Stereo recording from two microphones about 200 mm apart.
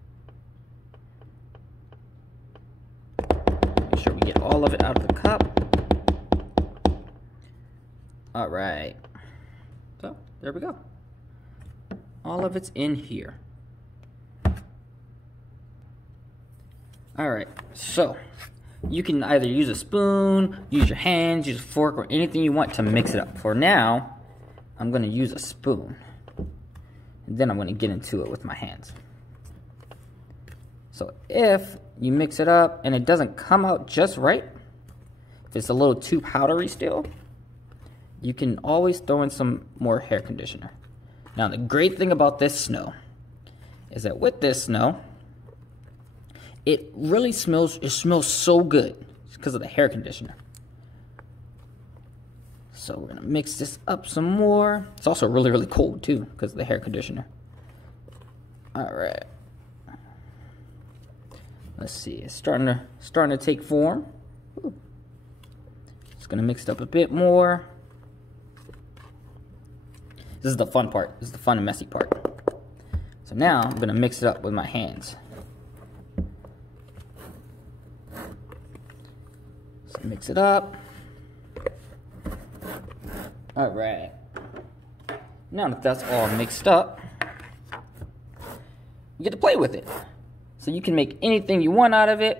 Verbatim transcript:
Make sure we get all of it out of the cup. All right. So, there we go. All of it's in here. All right, so you can either use a spoon, use your hands, use a fork, or anything you want to mix it up. For now, I'm going to use a spoon. And then I'm going to get into it with my hands. So if you mix it up and it doesn't come out just right, if it's a little too powdery still, you can always throw in some more hair conditioner. Now the great thing about this snow is that with this snow, it really smells, it smells so good because of the hair conditioner. So we're gonna mix this up some more. It's also really, really cold too because of the hair conditioner. All right. Let's see, it's starting to, starting to take form. Ooh. Just gonna mix it up a bit more. This is the fun part. This is the fun and messy part. So now I'm gonna mix it up with my hands. So mix it up. All right. Now that that's all mixed up, you get to play with it. So you can make anything you want out of it.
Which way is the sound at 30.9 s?
20° left (ahead or behind).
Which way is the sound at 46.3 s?
25° left (ahead or behind).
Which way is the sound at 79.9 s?
20° left (ahead or behind).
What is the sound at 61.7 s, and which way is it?
Speech, 20° left (ahead or behind).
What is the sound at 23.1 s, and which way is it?
Speech, 15° left (ahead or behind).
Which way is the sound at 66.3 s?
25° left (ahead or behind).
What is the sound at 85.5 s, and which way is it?
A man's voice, 15° right (ahead or behind).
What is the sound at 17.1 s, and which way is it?
Speech, centre (ahead or behind).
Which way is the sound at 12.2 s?
Centre (ahead or behind).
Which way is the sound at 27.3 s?
20° left (ahead or behind).